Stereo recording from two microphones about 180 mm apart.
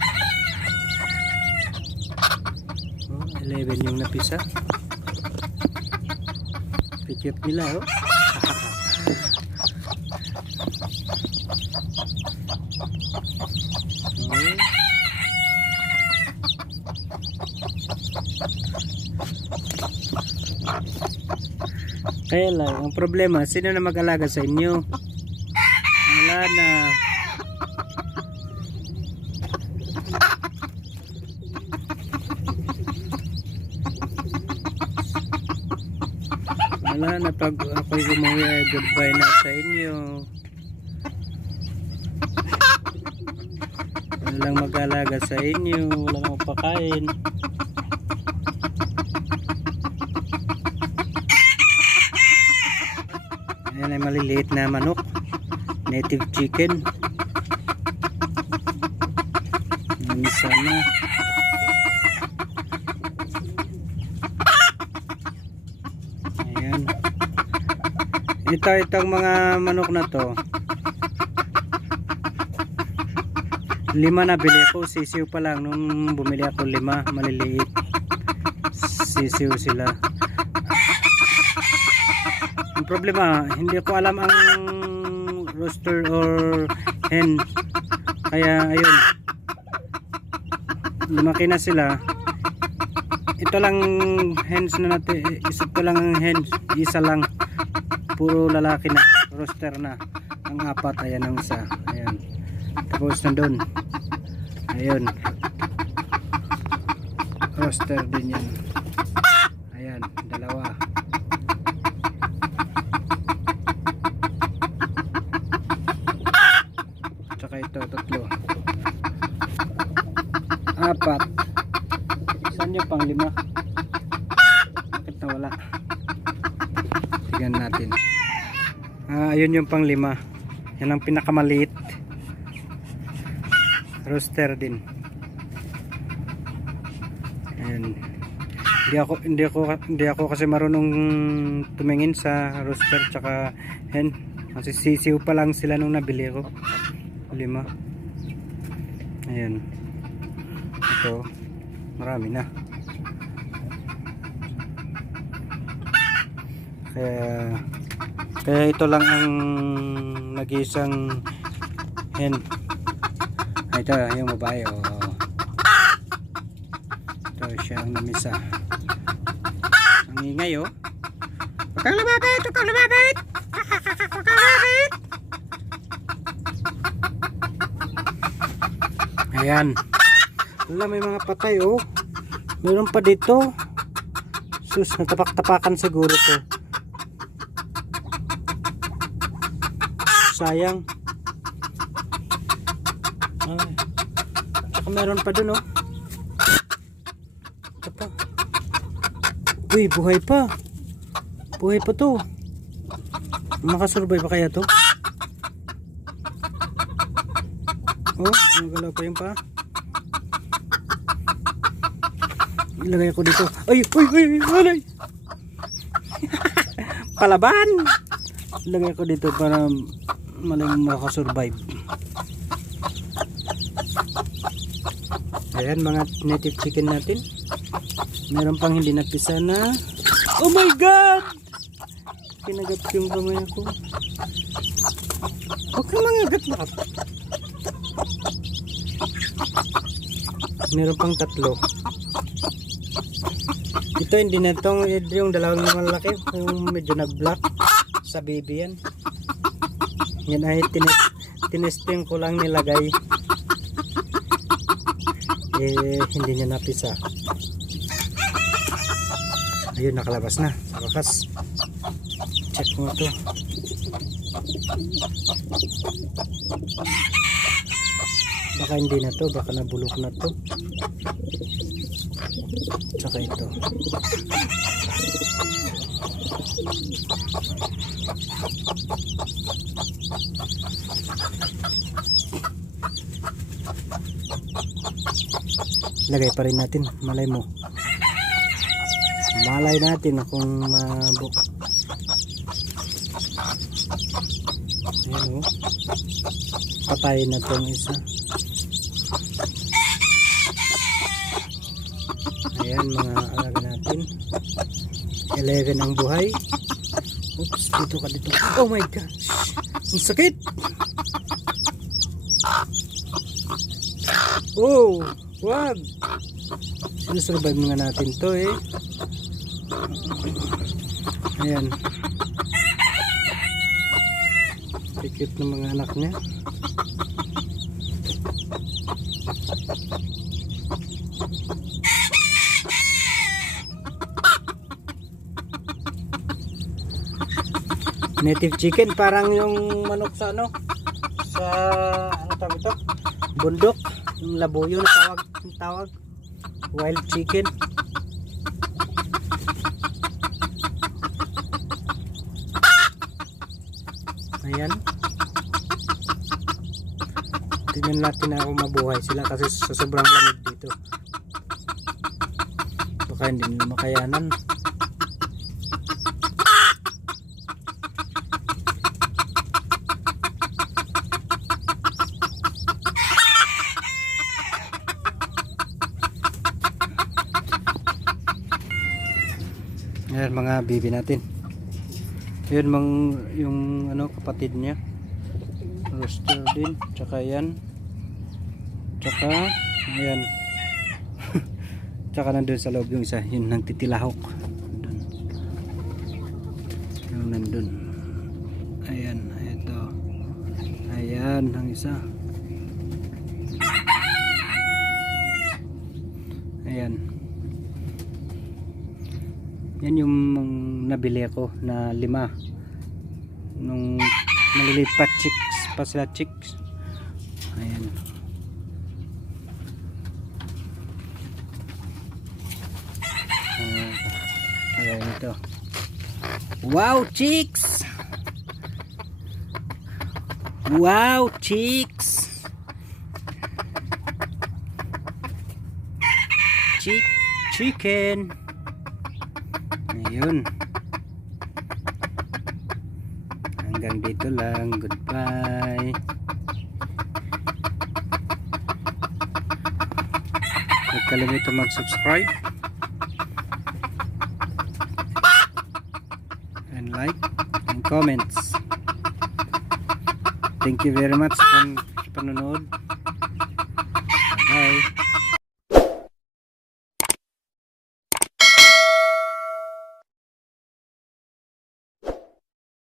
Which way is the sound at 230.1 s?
25° right (ahead or behind).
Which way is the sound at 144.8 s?
10° left (ahead or behind).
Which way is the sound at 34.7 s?
35° right (ahead or behind).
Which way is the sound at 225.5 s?
15° right (ahead or behind).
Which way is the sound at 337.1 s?
10° right (ahead or behind).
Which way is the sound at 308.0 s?
20° right (ahead or behind).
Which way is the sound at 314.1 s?
15° right (ahead or behind).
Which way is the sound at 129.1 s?
5° right (ahead or behind).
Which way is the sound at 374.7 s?
5° right (ahead or behind).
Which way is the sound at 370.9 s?
10° right (ahead or behind).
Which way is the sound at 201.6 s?
20° right (ahead or behind).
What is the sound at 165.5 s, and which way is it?
Chicken, 5° right (ahead or behind).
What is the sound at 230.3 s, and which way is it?
Speech, 35° right (ahead or behind).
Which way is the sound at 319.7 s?
20° right (ahead or behind).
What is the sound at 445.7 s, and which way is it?
Chicken, 25° left (ahead or behind).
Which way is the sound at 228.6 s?
25° right (ahead or behind).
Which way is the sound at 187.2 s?
65° left (ahead or behind).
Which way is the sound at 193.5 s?
60° left (ahead or behind).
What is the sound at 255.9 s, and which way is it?
Speech, 5° right (ahead or behind).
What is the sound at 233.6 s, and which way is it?
Music, 15° right (ahead or behind).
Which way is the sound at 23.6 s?
15° right (ahead or behind).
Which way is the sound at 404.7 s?
5° right (ahead or behind).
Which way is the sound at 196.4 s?
65° left (ahead or behind).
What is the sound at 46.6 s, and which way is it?
Speech, 35° right (ahead or behind).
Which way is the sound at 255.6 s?
15° right (ahead or behind).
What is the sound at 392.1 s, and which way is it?
Speech, 10° right (ahead or behind).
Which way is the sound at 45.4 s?
15° right (ahead or behind).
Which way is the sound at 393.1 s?
20° right (ahead or behind).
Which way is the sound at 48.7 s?
35° right (ahead or behind).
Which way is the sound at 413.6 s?
10° left (ahead or behind).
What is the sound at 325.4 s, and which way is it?
Speech, 10° right (ahead or behind).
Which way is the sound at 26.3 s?
20° right (ahead or behind).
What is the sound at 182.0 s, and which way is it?
Chicken, 55° left (ahead or behind).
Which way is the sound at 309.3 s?
15° left (ahead or behind).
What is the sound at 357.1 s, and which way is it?
Chicken, 5° right (ahead or behind).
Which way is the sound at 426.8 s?
5° right (ahead or behind).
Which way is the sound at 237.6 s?
5° right (ahead or behind).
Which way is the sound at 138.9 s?
Centre (ahead or behind).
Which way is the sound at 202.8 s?
30° left (ahead or behind).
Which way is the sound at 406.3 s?
Centre (ahead or behind).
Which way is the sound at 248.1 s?
25° right (ahead or behind).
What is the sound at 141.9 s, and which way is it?
Speech, 10° left (ahead or behind).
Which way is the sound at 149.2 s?
5° left (ahead or behind).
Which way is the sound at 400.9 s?
5° left (ahead or behind).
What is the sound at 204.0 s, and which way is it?
Speech, 15° right (ahead or behind).